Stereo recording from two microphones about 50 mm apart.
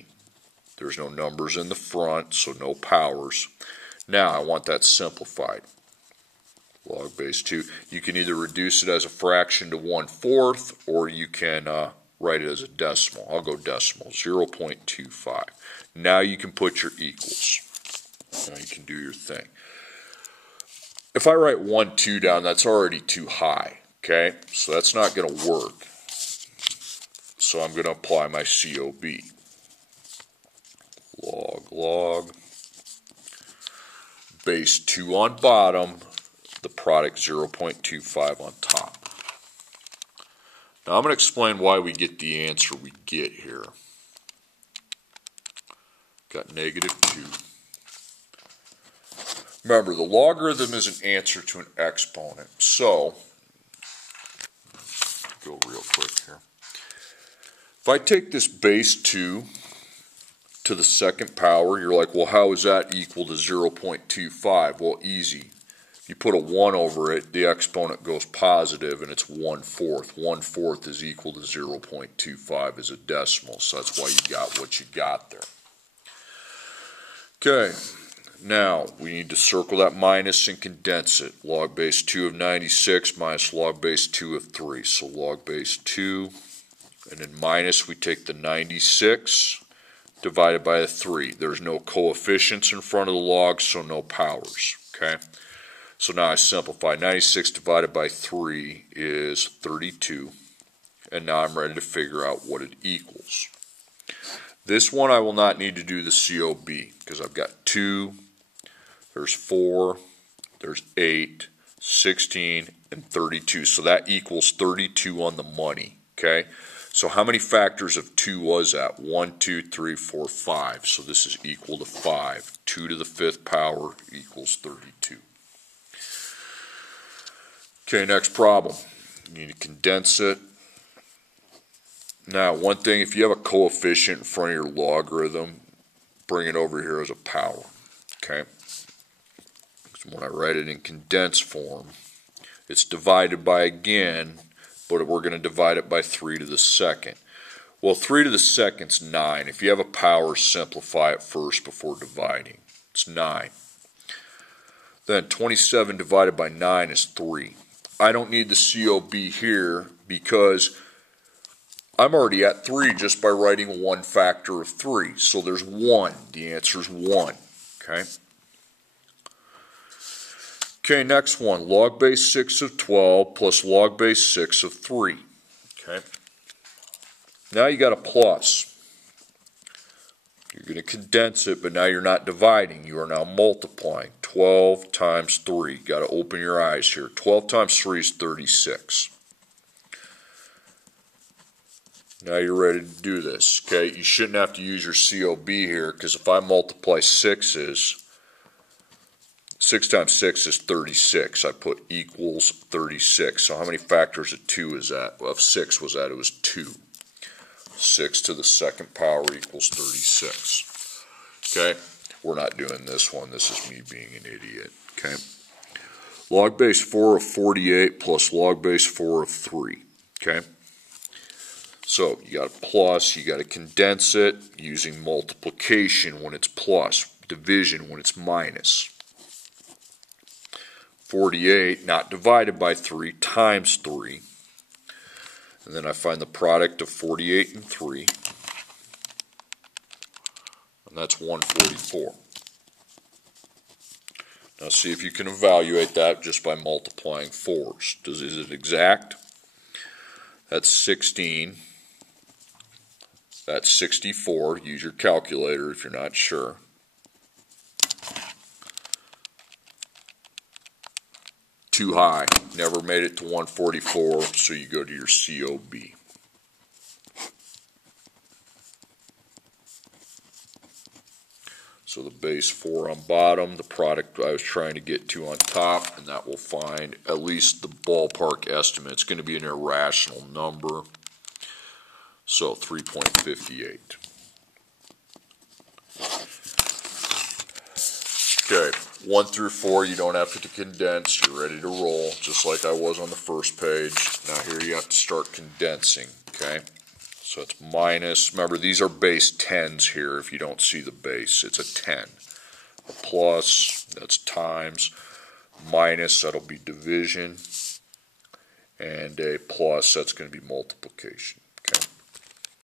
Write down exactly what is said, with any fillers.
There's no numbers in the front, so no powers. Now I want that simplified. Log base two. You can either reduce it as a fraction to one fourth, or you can uh, write it as a decimal. I'll go decimal, zero point two five. Now you can put your equals. Now you can do your thing. If I write one two down, that's already too high. Okay, so that's not going to work. So I'm going to apply my C O B. Log, log. Base two on bottom, the product zero point two five on top. Now I'm going to explain why we get the answer we get here. Got negative two. Remember, the logarithm is an answer to an exponent. So, go real quick here. If I take this base two to the second power, you're like, well, how is that equal to zero point two five? Well, easy. If you put a one over it, the exponent goes positive, and it's one fourth. one fourth is equal to zero point two five as a decimal, so that's why you got what you got there. Okay, now we need to circle that minus and condense it. Log base two of ninety-six minus log base two of three. So log base two, and then minus, we take the ninety-six divided by the three. There's no coefficients in front of the log, so no powers. Okay, so now I simplify. ninety-six divided by three is thirty-two, and now I'm ready to figure out what it equals. This one I will not need to do the C O B because I've got two, there's four, there's eight, sixteen, and thirty-two. So that equals thirty-two on the money. Okay, so how many factors of two was that? one, two, three, four, five. So this is equal to five. two to the fifth power equals thirty-two. Okay, next problem. You need to condense it. Now, one thing, if you have a coefficient in front of your logarithm, bring it over here as a power. Okay? So when I write it in condensed form, it's divided by again, but we're going to divide it by three to the second. Well, three to the second is nine. If you have a power, simplify it first before dividing. It's nine. Then twenty-seven divided by nine is three. I don't need the C O B here because I'm already at three just by writing one factor of three. So there's one. The answer is one. Okay? Okay, next one, log base six of twelve plus log base six of three. Okay. Now you got a plus. You're going to condense it, but now you're not dividing. You are now multiplying. twelve times three. Got to open your eyes here. twelve times three is thirty-six. Now you're ready to do this. Okay, you shouldn't have to use your C O B here, because if I multiply sixes, six times six is thirty-six. I put equals thirty-six. So how many factors of two is that? Well, of six was that? It was two. six to the second power equals thirty-six. Okay, we're not doing this one. This is me being an idiot. Okay, log base four of forty-eight plus log base four of three. Okay, so you got a plus. You got to condense it using multiplication when it's plus, division when it's minus. forty-eight not divided by three times three. And then I find the product of forty-eight and three. And that's one forty-four. Now see if you can evaluate that just by multiplying fours. Does, is it exact? That's sixteen. That's sixty-four. Use your calculator if you're not sure. Too high. Never made it to one forty-four, so you go to your C O B. So the base four on bottom, the product I was trying to get to on top, and that will find at least the ballpark estimate. It's going to be an irrational number. So three point five eight. Okay, one through four, you don't have to condense. You're ready to roll, just like I was on the first page. Now here you have to start condensing, okay? So it's minus, remember these are base tens here if you don't see the base. It's a ten. A plus, that's times. Minus, that'll be division. And a plus, that's going to be multiplication, okay?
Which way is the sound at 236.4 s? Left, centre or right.
Right.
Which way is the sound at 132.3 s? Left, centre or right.
Right.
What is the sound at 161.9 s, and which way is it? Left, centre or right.
Speech, right.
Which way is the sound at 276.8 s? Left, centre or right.
Right.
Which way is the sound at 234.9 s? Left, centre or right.
Right.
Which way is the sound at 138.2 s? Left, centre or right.
Right.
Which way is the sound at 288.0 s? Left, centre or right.
Left.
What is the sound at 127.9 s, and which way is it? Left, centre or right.
Speech, right.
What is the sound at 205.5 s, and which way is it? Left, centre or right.
Speech, right.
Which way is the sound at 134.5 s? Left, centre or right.
Right.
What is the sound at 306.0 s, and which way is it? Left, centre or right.
Speech, right.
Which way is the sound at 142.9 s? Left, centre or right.
Right.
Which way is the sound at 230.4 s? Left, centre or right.
Centre.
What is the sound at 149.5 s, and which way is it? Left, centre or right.
Speech, right.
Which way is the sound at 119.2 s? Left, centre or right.
Centre.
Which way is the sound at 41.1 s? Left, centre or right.
Right.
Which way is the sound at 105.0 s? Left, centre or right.
Right.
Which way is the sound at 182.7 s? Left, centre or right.
Right.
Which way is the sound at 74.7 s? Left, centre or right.
Right.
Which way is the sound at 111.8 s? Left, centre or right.
Right.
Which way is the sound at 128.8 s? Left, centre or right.
Right.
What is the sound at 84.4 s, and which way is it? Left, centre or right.
Speech, centre.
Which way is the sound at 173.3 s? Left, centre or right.
Right.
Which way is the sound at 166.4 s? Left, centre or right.
Right.